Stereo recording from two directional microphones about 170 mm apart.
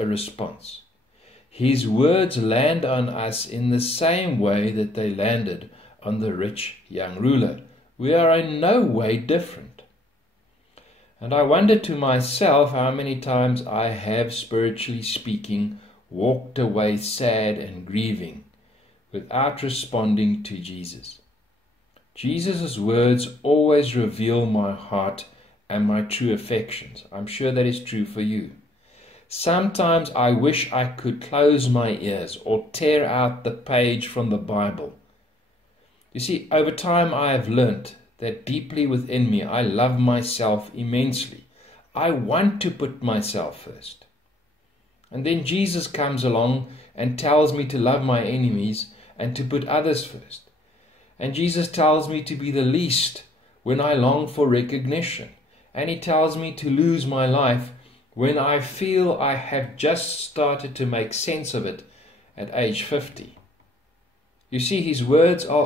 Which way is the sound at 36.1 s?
35° left (ahead or behind).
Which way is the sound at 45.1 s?
35° left (ahead or behind).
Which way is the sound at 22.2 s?
35° left (ahead or behind).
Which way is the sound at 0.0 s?
35° left (ahead or behind).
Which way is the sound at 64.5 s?
40° left (ahead or behind).